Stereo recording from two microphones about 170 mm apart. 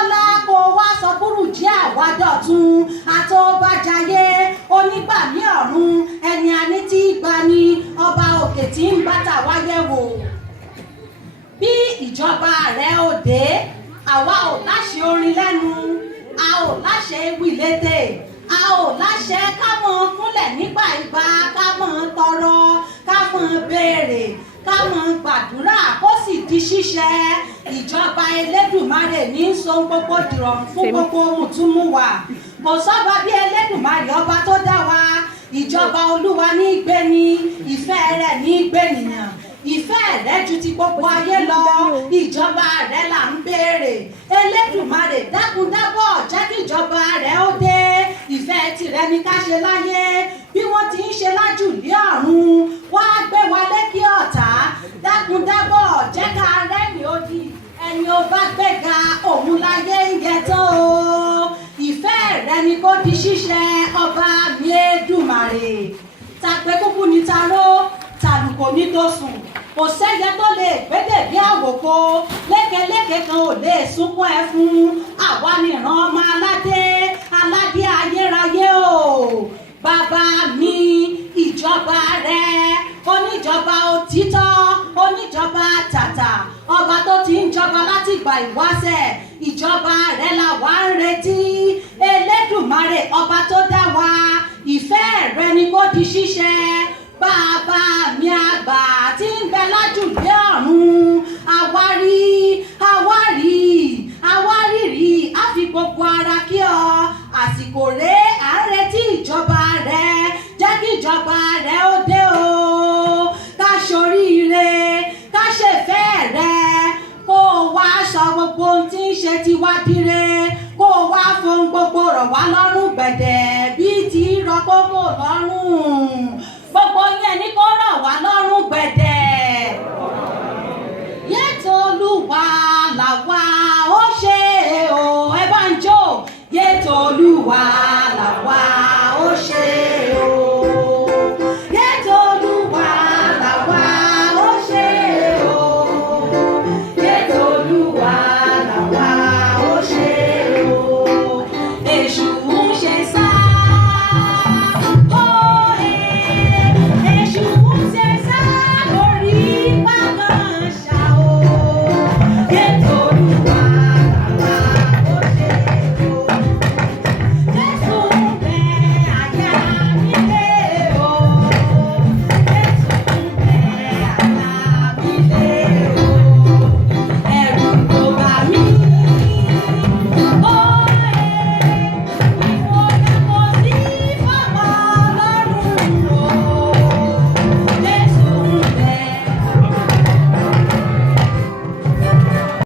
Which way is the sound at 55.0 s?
40° right (ahead or behind).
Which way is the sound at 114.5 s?
35° right (ahead or behind).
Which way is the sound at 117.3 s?
30° right (ahead or behind).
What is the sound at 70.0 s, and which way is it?
Speech, 35° right (ahead or behind).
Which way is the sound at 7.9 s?
35° right (ahead or behind).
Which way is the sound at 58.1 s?
35° right (ahead or behind).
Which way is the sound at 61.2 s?
35° right (ahead or behind).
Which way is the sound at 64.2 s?
30° right (ahead or behind).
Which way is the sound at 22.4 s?
35° right (ahead or behind).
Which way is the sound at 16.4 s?
35° right (ahead or behind).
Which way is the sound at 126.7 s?
35° right (ahead or behind).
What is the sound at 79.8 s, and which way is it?
Speech, 35° right (ahead or behind).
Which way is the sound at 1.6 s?
30° right (ahead or behind).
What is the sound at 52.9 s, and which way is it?
Music, 30° right (ahead or behind).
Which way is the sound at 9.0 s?
35° right (ahead or behind).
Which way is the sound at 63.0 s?
30° right (ahead or behind).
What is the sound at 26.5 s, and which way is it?
A woman's voice, 35° right (ahead or behind).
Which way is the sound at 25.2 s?
35° right (ahead or behind).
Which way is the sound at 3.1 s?
35° right (ahead or behind).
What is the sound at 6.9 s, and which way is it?
A woman's voice, 35° right (ahead or behind).